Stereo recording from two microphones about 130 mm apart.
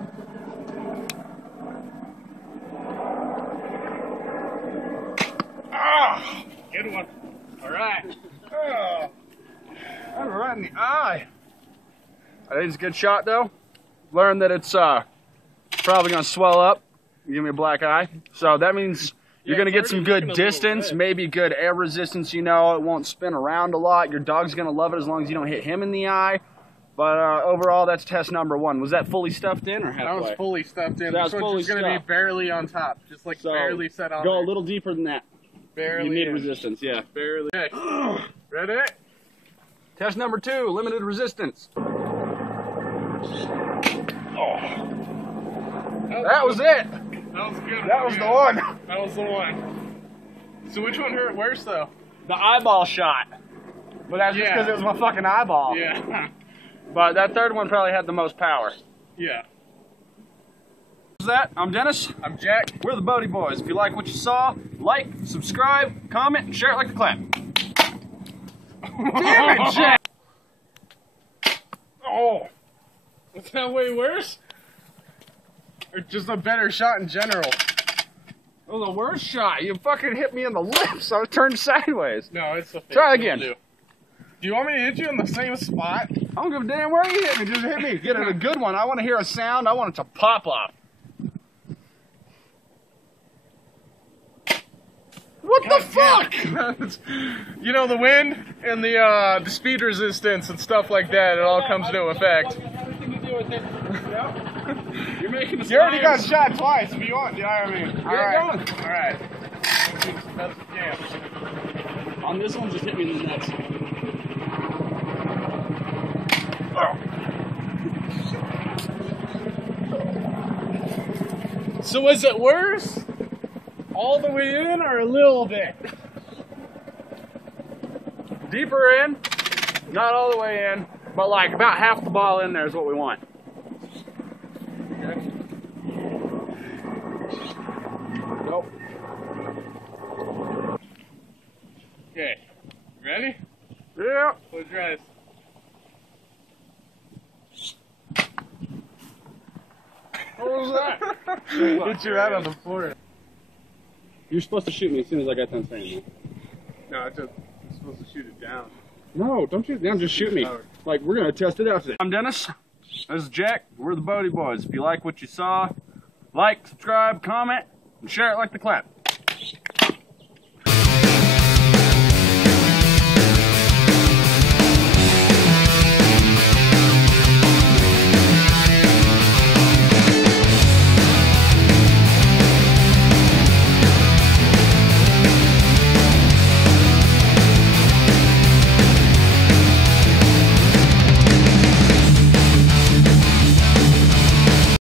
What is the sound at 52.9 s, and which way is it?
Speech, 5° right (ahead or behind).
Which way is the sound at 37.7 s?
65° right (ahead or behind).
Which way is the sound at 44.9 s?
20° right (ahead or behind).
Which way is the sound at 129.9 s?
Centre (ahead or behind).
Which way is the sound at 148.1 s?
Centre (ahead or behind).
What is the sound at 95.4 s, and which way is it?
A man's voice, centre (ahead or behind).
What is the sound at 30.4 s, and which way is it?
Speech, 5° left (ahead or behind).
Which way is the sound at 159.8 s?
Centre (ahead or behind).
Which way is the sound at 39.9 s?
Centre (ahead or behind).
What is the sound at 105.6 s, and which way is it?
A man's voice, centre (ahead or behind).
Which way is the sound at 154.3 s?
Centre (ahead or behind).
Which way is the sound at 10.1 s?
5° right (ahead or behind).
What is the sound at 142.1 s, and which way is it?
Speech, 80° left.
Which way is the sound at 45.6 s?
25° right (ahead or behind).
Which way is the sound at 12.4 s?
Centre (ahead or behind).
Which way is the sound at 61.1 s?
5° right (ahead or behind).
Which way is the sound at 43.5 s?
15° right (ahead or behind).